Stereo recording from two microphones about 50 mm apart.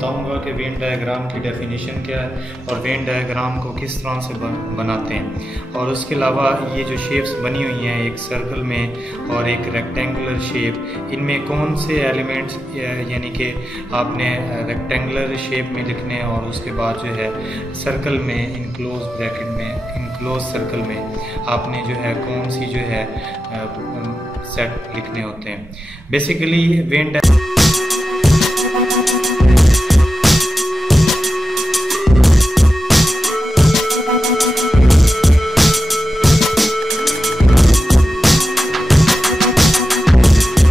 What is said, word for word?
बताऊंगा कि Venn diagram की डेफिनेशन क्या है और वेन डायग्राम को किस तरह से बनाते हैं। और उसके अलावा ये जो शेप्स बनी हुई हैं एक सर्कल में और एक रेक्टेंगुलर शेप, इनमें कौन से एलिमेंट्स यानी कि आपने रेक्टेंगुलर शेप में लिखने हैं और उसके बाद जो है सर्कल में इनक्लोज ब्रैकेट में इनक्लोज सर्कल में आपने जो है कौन सी जो है सेट लिखने होते हैं। Basically when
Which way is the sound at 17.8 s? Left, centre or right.
Centre.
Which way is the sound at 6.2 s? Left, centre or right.
Right.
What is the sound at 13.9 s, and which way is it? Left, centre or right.
A man's voice, centre.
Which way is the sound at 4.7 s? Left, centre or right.
Centre.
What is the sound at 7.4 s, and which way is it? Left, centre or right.
A man's voice, centre.